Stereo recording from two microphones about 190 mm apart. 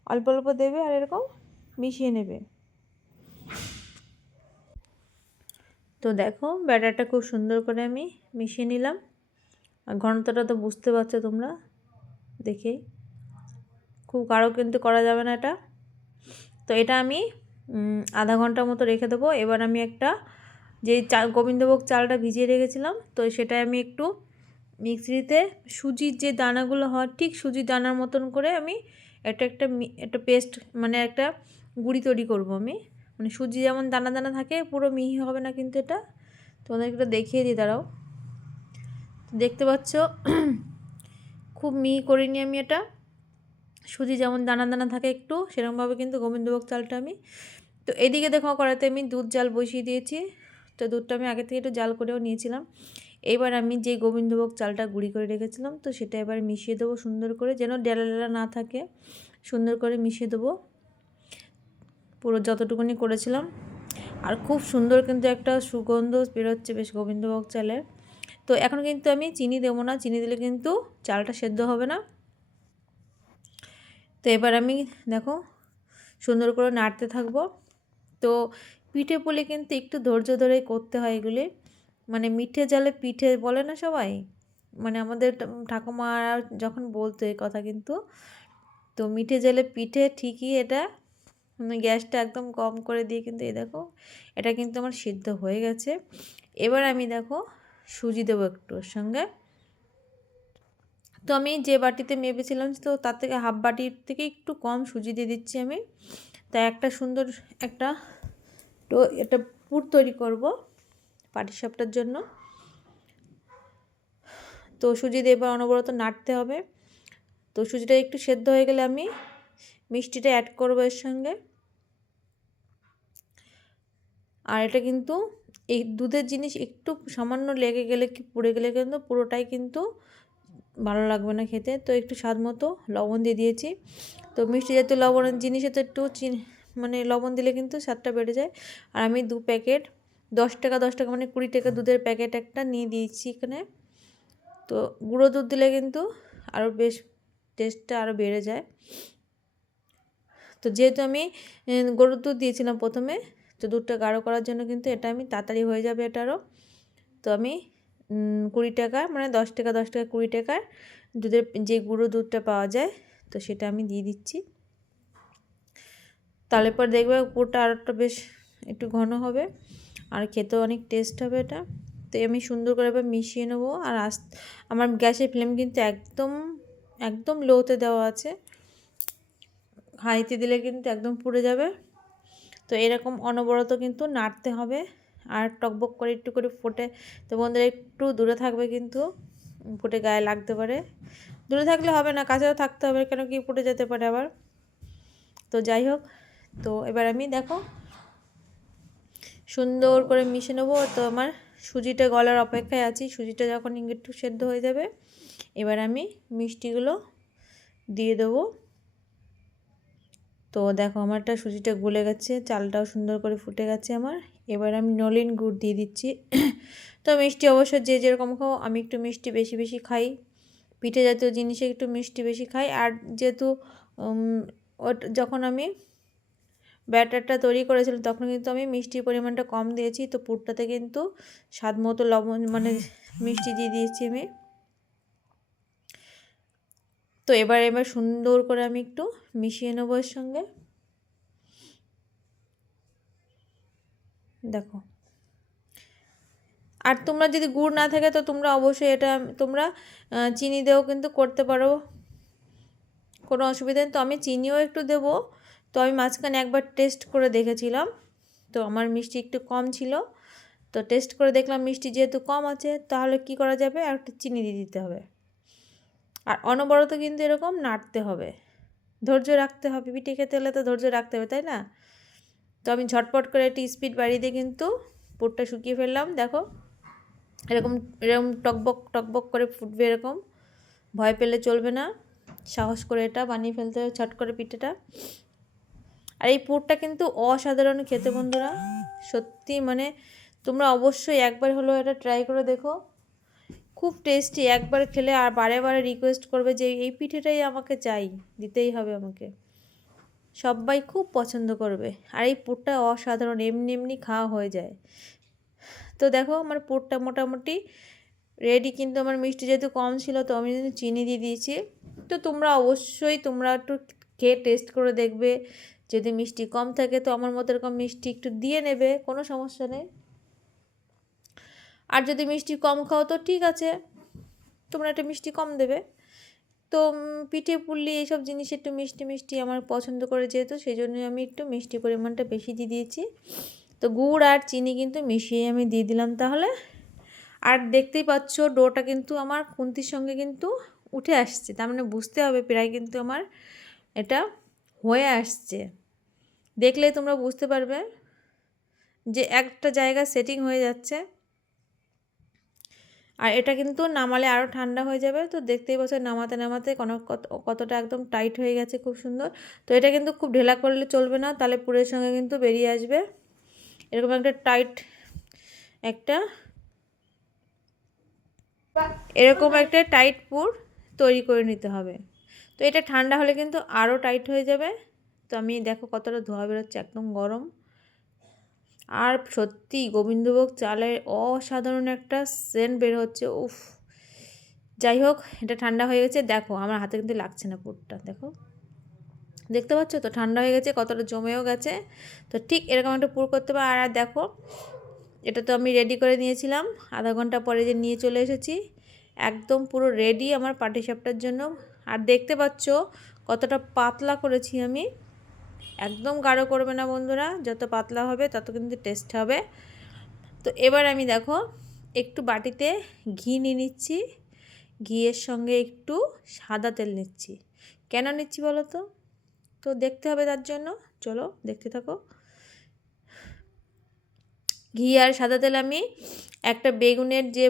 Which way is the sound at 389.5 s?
5° left (ahead or behind).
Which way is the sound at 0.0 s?
Centre (ahead or behind).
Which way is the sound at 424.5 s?
Centre (ahead or behind).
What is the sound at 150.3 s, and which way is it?
Speech, centre (ahead or behind).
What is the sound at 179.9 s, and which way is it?
Speech, 5° left (ahead or behind).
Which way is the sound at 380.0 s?
5° left (ahead or behind).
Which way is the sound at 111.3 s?
Centre (ahead or behind).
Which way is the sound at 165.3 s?
5° left (ahead or behind).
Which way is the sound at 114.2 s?
Centre (ahead or behind).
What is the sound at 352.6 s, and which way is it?
A woman's voice, 5° left (ahead or behind).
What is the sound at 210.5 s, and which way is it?
Speech, centre (ahead or behind).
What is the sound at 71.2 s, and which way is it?
A woman's voice, centre (ahead or behind).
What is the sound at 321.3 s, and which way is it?
A woman's voice, centre (ahead or behind).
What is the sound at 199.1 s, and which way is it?
Speech, centre (ahead or behind).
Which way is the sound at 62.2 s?
Centre (ahead or behind).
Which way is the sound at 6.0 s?
5° left (ahead or behind).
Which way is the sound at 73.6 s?
Centre (ahead or behind).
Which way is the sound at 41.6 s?
Centre (ahead or behind).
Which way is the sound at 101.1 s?
Centre (ahead or behind).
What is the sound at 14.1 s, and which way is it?
A woman's voice, 10° left (ahead or behind).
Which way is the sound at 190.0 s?
Centre (ahead or behind).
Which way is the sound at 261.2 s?
Centre (ahead or behind).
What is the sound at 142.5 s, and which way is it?
A woman's voice, centre (ahead or behind).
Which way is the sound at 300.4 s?
Centre (ahead or behind).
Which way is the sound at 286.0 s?
5° left (ahead or behind).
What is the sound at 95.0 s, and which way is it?
A woman's voice, centre (ahead or behind).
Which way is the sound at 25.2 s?
10° left (ahead or behind).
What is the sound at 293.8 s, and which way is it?
A woman's voice, centre (ahead or behind).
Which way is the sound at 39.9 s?
5° right (ahead or behind).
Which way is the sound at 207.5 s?
Centre (ahead or behind).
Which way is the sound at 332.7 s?
5° right (ahead or behind).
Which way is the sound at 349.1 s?
5° right (ahead or behind).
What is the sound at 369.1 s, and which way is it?
A woman's voice, 10° left (ahead or behind).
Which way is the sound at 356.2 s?
5° right (ahead or behind).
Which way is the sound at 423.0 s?
Centre (ahead or behind).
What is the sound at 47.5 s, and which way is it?
A woman's voice, centre (ahead or behind).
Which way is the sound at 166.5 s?
5° left (ahead or behind).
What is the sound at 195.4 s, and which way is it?
Speech, centre (ahead or behind).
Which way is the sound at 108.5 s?
20° left (ahead or behind).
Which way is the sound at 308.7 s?
Centre (ahead or behind).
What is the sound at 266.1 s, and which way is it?
A woman's voice, centre (ahead or behind).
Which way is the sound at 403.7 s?
5° left (ahead or behind).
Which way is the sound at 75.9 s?
Centre (ahead or behind).